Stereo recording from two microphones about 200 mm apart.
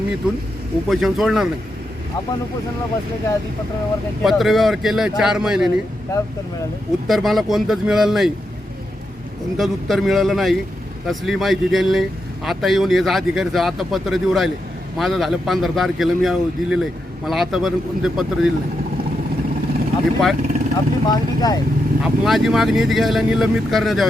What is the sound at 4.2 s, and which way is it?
Speech, centre (ahead or behind).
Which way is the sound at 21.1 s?
20° left (ahead or behind).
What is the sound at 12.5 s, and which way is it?
Speech, centre (ahead or behind).